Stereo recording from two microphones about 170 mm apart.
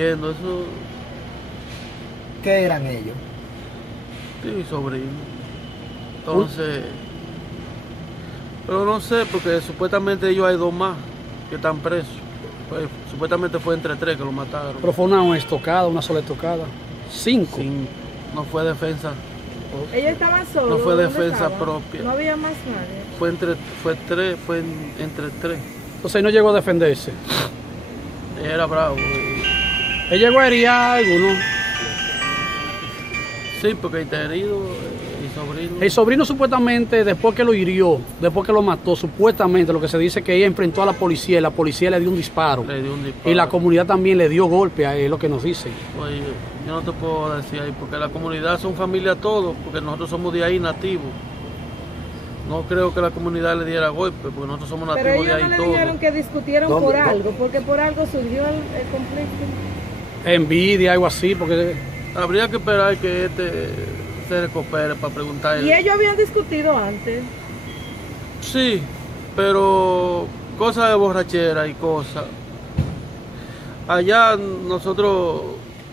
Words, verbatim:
Eso... ¿Qué eran ellos? Sí, mi sobrino. Entonces... Pero no sé, porque supuestamente ellos hay dos más que están presos. Pues, supuestamente fue entre tres que lo mataron. Pero fue una estocada, una sola estocada. Cinco. Cinco. No fue defensa. ¿Ellos estaban solos? No fue defensa propia. No había más nadie. Fue entre, fue tres, fue en, entre tres. Entonces él no llegó a defenderse. Era bravo. Él llegó a herir a alguno. Sí, porque está herido el sobrino. El sobrino supuestamente, después que lo hirió, después que lo mató, supuestamente lo que se dice que ella enfrentó a la policía y la policía le dio un disparo. Le dio un disparo. Y la comunidad también le dio golpe a él, es lo que nos dicen. Oye, yo no te puedo decir ahí, porque la comunidad son familia todos, porque nosotros somos de ahí nativos. No creo que la comunidad le diera golpe, porque nosotros somos nativos de ahí todos. Pero ellos no le dijeron que discutieron ¿Dónde? por algo, porque por algo surgió el, el conflicto. Envidia, algo así, porque... Habría que esperar que este se recupere para preguntar. ¿Y ellos habían discutido antes? Sí, pero cosas de borrachera y cosas. Allá nosotros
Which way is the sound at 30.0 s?
Centre (ahead or behind).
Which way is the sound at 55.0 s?
45° right (ahead or behind).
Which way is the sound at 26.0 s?
Centre (ahead or behind).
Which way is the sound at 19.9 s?
45° right (ahead or behind).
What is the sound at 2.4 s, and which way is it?
Speech, 60° left (ahead or behind).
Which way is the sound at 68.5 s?
Centre (ahead or behind).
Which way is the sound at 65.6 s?
45° right (ahead or behind).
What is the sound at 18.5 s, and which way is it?
A man's voice, centre (ahead or behind).